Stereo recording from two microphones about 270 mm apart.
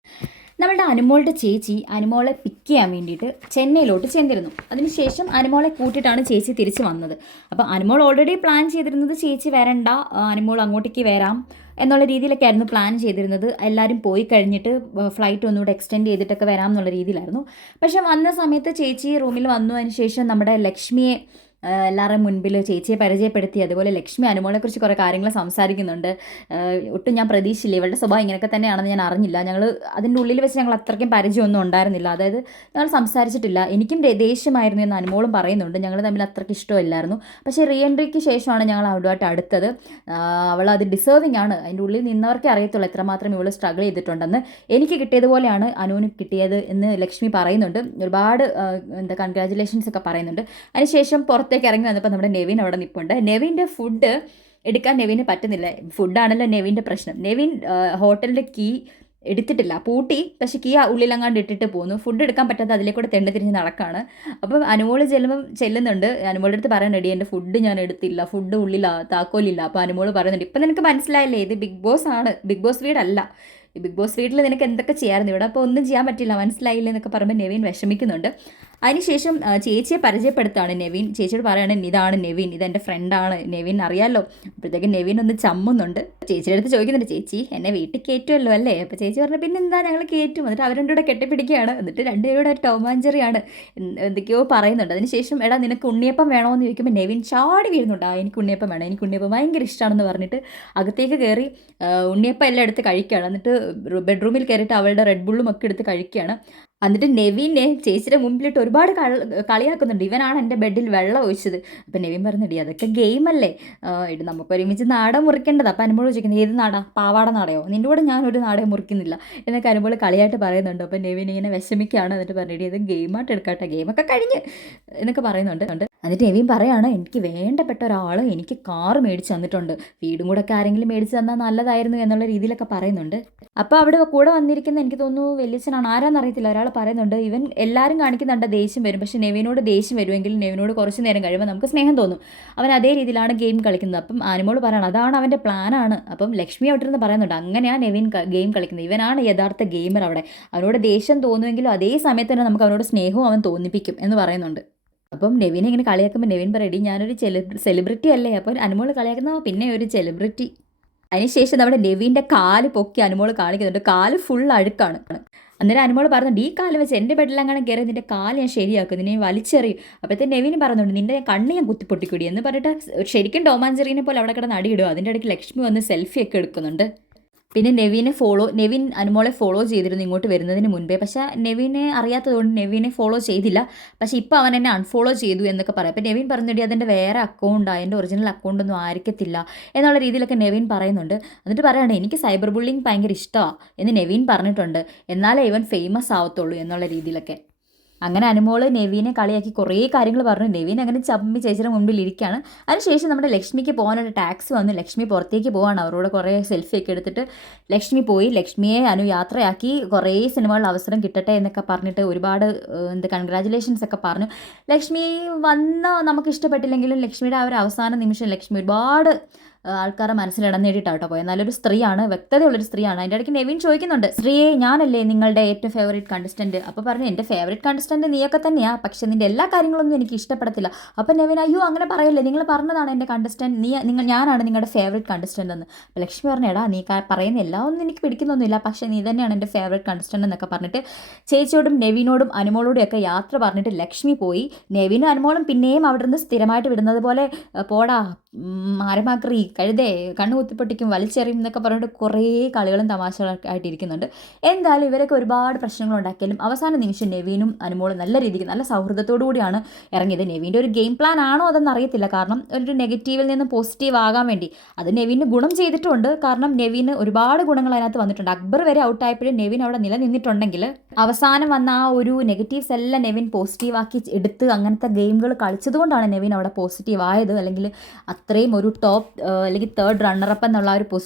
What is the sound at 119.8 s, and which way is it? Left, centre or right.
A woman's voice, centre.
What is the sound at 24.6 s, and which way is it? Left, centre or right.
Speech, left.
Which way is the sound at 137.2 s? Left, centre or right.
Left.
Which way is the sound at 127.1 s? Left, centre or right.
Left.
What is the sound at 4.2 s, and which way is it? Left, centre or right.
Speech, left.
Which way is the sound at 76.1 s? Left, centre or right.
Left.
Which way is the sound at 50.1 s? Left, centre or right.
Left.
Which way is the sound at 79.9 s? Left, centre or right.
Left.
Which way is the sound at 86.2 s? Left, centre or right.
Left.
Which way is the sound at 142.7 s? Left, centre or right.
Left.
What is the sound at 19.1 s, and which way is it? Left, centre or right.
Speech, left.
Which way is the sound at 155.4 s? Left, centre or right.
Left.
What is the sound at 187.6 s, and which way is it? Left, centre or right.
A woman's voice, left.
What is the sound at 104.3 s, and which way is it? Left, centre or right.
A woman's voice, left.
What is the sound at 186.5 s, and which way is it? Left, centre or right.
A woman's voice, left.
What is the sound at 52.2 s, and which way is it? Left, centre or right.
Speech, left.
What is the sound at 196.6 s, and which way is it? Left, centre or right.
A woman's voice, centre.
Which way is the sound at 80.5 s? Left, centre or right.
Left.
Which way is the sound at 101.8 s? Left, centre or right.
Left.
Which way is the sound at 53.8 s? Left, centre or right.
Left.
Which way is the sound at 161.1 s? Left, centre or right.
Left.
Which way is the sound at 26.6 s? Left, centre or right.
Left.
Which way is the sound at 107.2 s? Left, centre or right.
Left.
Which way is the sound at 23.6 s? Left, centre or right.
Centre.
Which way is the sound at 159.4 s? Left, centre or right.
Left.